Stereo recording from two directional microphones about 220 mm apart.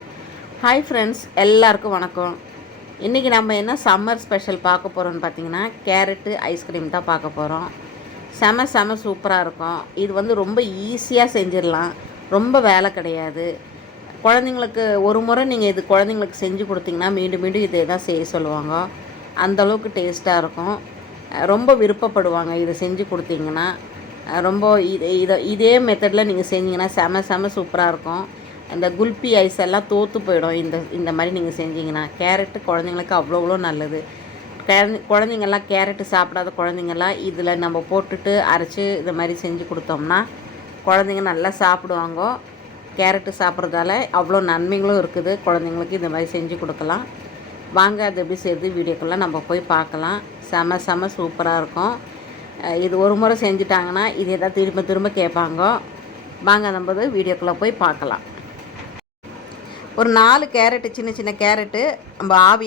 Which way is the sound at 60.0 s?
20° left (ahead or behind).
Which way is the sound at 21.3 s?
20° left (ahead or behind).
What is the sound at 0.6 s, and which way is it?
A woman's voice, 20° left (ahead or behind).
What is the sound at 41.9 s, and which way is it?
A woman's voice, 20° left (ahead or behind).